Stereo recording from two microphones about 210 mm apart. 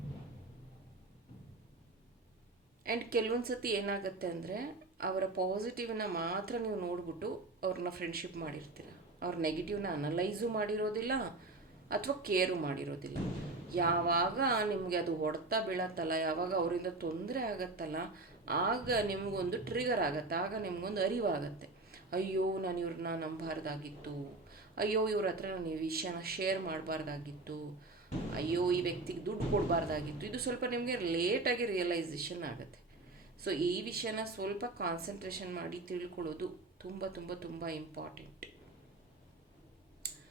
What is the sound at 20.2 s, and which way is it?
A woman's voice, 45° right (ahead or behind).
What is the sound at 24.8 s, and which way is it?
A woman's voice, 45° right (ahead or behind).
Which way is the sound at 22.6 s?
45° right (ahead or behind).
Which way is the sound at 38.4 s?
45° right (ahead or behind).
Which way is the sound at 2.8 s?
45° right (ahead or behind).